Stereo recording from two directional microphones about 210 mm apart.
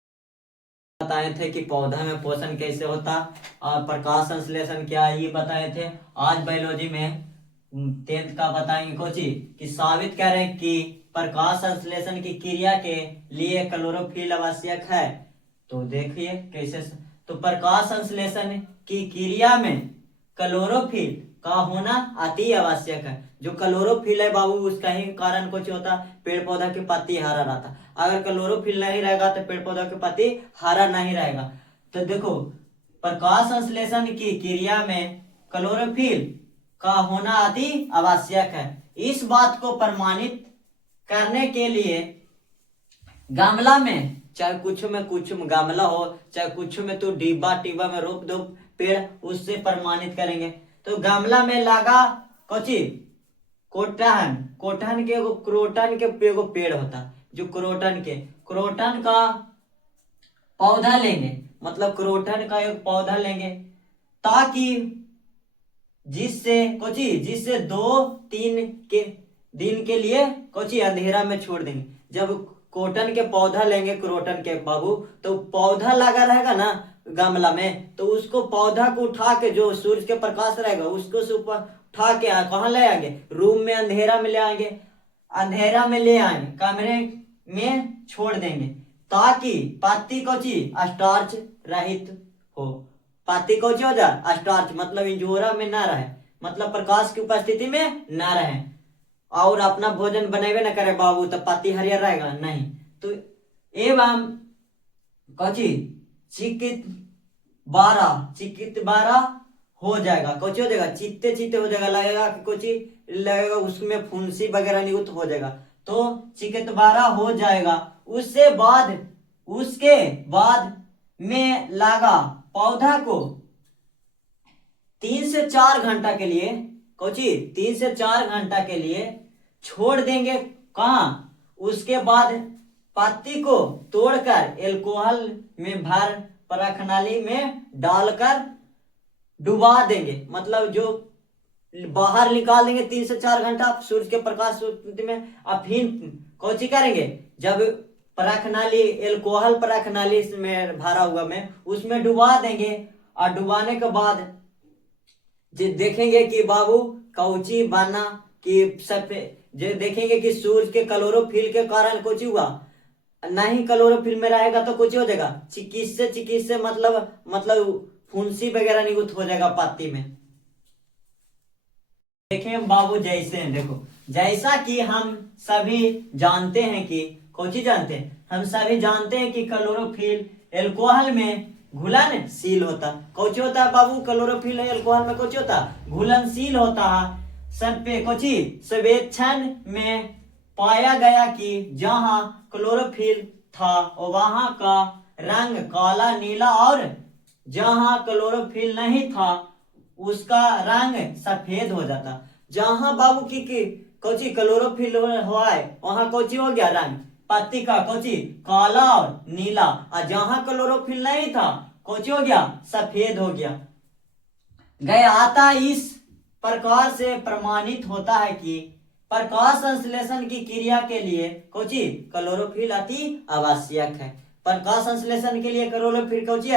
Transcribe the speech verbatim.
बताए थे कि पौधा में पोषण कैसे होता और प्रकाश संश्लेषण क्या है ये बताए थे। आज बायोलॉजी में टेंथ का बताएंगे कोची कि साबित करें कि प्रकाश संश्लेषण की क्रिया के लिए क्लोरोफिल आवश्यक है। तो देखिए कैसे, तो प्रकाश संश्लेषण की क्रिया में क्लोरोफिल का होना अति आवश्यक है। जो क्लोरोफिल है बाबू उसका ही कारण कुछ होता, पेड़ पौधा की पत्ती हरा रहता। अगर क्लोरोफिल नहीं रहेगा तो पेड़ पौधा की पत्ती हरा नहीं रहेगा। तो देखो प्रकाश संश्लेषण की क्रिया में क्लोरोफिल का होना अति आवश्यक है। इस बात को प्रमाणित करने के लिए गमला में, चाहे कुछ में कुछ में गमला हो, चाहे कुछ में तो डिब्बा टिब्बा में रोप दो पेड़, उससे प्रमाणित करेंगे। तो गमला में लगा कोची कोटन, कोटन के एगो क्रोटन के एगो पेड़ होता, जो क्रोटन के क्रोटन का पौधा लेंगे, मतलब क्रोटन का एक पौधा लेंगे ताकि जिससे कोची जिससे दो तीन के दिन के लिए कोची अंधेरा में छोड़ देंगे। जब कोटन के पौधा लेंगे क्रोटन के बाबू, तो पौधा लगा रहेगा ना गमला में, तो उसको पौधा को उठा के जो सूरज के प्रकाश रहेगा उसको से ऊपर उठा के कहाँ ले आएंगे, रूम में अंधेरा में ले आएंगे, अंधेरा में ले आएंगे, कमरे में छोड़ देंगे ताकि पत्ती कोची स्टार्च रहित हो। पत्ती कोची हो जाए स्टार्च, मतलब इंजोरा में ना रहे, मतलब प्रकाश की उपस्थिति में ना रहे और अपना भोजन बनेबे न करे बाबू, तो पत्ती हरियर रहेगा नहीं। तो एवं कोची चिकित बारह चिकित बारह हो जाएगा, कोची हो जाएगा चित्ते चित्ते हो जाएगा, लगेगा कोची लगेगा उसमें फुंसी वगैरह नियुक्त हो जाएगा, तो चिकित बारह हो जाएगा। उससे बाद उसके बाद में लगा पौधा को तीन से चार घंटा के लिए कोची तीन से चार घंटा के लिए छोड़ देंगे कहाँ। उसके बाद पत्ती को तोड़कर एल्कोहल में भर परखनाली में डालकर डुबा देंगे, मतलब जो बाहर निकाल देंगे तीन से चार घंटा सूरज के प्रकाश में। अब फिर कोची करेंगे, जब परखनाली एल्कोहल परखनाली में भरा हुआ में उसमें डुबा देंगे और डुबाने के बाद देखेंगे कि बाबू कौची बना कि सफेद, जो देखेंगे कि सूरज के क्लोरोफिल के कारण कुछ हुआ नहीं, क्लोरोफिल में रहेगा तो कुछ हो जाएगा चिकित्से चिकित्से मतलब मतलब फुंसी वगैरह नियुक्त हो जाएगा पत्ती में। देखें बाबू जैसे देखो, जैसा कि हम सभी जानते हैं कि कोची जानते हैं हम सभी जानते हैं कि क्लोरोफिल एल्कोहल में घुलनशील होता। कोची होता है बाबू, क्लोरोफिल एल्कोहल में कोची होता घुलनशील होता है। कोची सर्वेक्षण में पाया गया कि जहां क्लोरोफिल था वहां का रंग काला नीला और जहां क्लोरोफिल नहीं था उसका रंग सफेद हो जाता। जहां बाबू की, की कोची क्लोरोफिल हुआ है वहां कोची हो गया रंग पत्ती का कोची काला और नीला, और जहां क्लोरोफिल नहीं था कोची हो गया सफेद हो गया गया आता। इस प्रकार से प्रमाणित होता है कि प्रकाश संश्लेषण की क्रिया के लिए कोची क्लोरोफिल अति आवश्यक है। प्रकाश संश्लेषण के लिए क्लोरोफिल कोची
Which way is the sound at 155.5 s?
15° left (ahead or behind).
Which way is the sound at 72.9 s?
5° left (ahead or behind).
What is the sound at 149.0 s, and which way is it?
Speech, 10° left (ahead or behind).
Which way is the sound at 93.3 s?
10° left (ahead or behind).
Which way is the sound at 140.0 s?
10° left (ahead or behind).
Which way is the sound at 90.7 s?
5° left (ahead or behind).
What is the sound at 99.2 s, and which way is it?
A man's voice, centre (ahead or behind).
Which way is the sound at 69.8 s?
Centre (ahead or behind).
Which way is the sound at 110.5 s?
10° left (ahead or behind).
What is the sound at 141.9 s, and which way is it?
Speech, 10° left (ahead or behind).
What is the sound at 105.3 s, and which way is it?
Speech, 5° left (ahead or behind).